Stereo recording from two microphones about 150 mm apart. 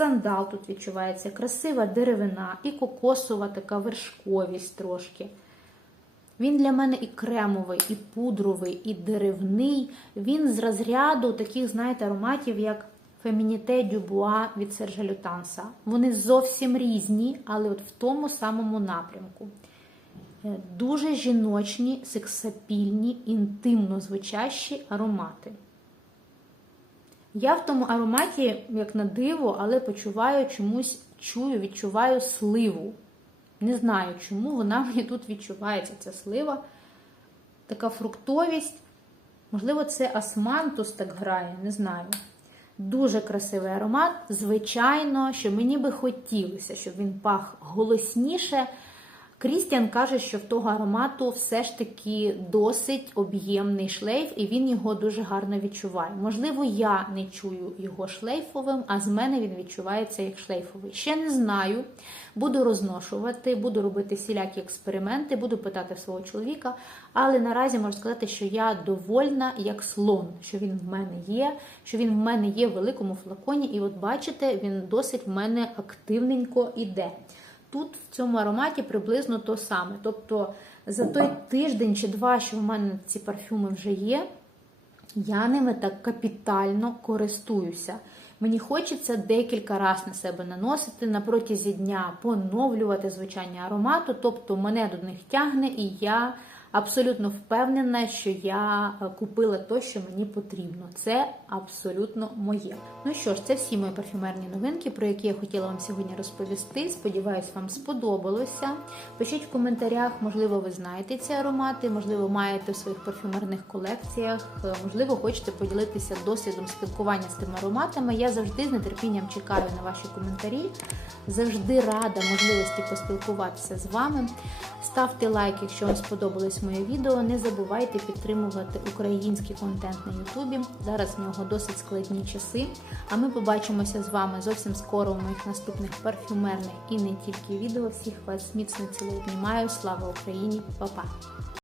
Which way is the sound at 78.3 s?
Centre (ahead or behind).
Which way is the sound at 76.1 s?
20° right (ahead or behind).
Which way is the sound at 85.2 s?
20° right (ahead or behind).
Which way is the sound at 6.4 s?
5° right (ahead or behind).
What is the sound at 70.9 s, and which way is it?
A woman's voice, 15° right (ahead or behind).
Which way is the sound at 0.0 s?
10° right (ahead or behind).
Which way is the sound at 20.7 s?
5° right (ahead or behind).